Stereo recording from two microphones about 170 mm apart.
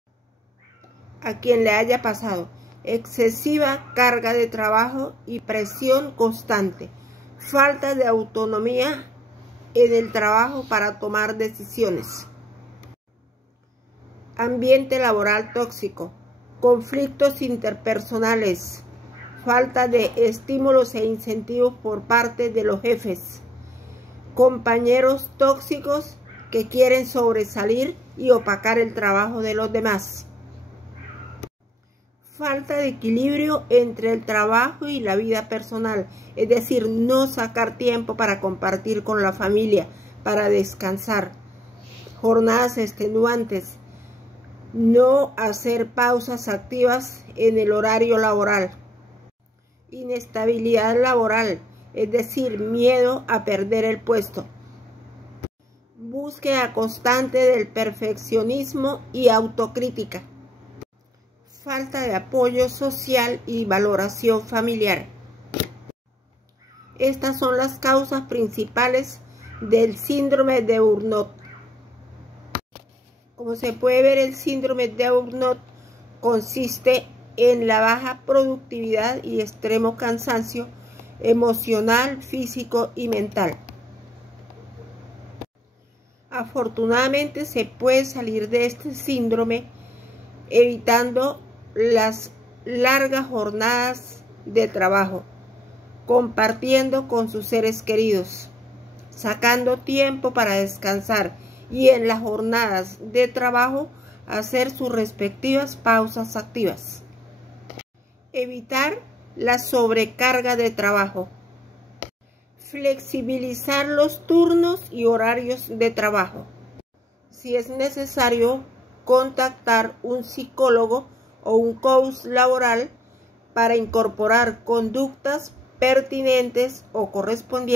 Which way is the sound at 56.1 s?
15° right (ahead or behind).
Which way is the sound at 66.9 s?
20° right (ahead or behind).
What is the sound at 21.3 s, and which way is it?
Speech, 15° right (ahead or behind).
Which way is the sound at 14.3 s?
15° right (ahead or behind).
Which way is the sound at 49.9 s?
15° right (ahead or behind).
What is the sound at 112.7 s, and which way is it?
Speech, 15° right (ahead or behind).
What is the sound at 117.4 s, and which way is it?
A woman's voice, 20° right (ahead or behind).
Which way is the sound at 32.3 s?
20° right (ahead or behind).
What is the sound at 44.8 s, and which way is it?
A woman's voice, 15° right (ahead or behind).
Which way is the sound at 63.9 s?
20° right (ahead or behind).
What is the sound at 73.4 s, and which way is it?
A woman's voice, 20° right (ahead or behind).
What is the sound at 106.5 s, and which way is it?
Speech, 15° right (ahead or behind).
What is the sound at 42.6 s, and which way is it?
A woman's voice, 15° right (ahead or behind).